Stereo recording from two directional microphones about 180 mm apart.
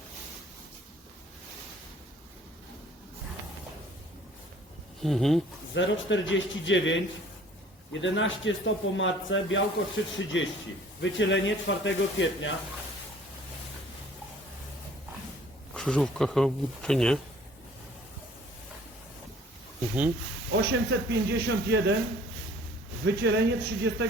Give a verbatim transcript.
Mhm. zero czterdzieści dziewięć, jedenaście sto po matce, białko trzy trzydzieści. Wycielenie czwartego kwietnia. Krzyżówka chyba, czy nie? Mhm. osiemset pięćdziesiąt jeden, wycielenie trzydziestego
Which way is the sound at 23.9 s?
90° right.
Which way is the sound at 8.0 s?
90° left.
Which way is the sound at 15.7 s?
5° left (ahead or behind).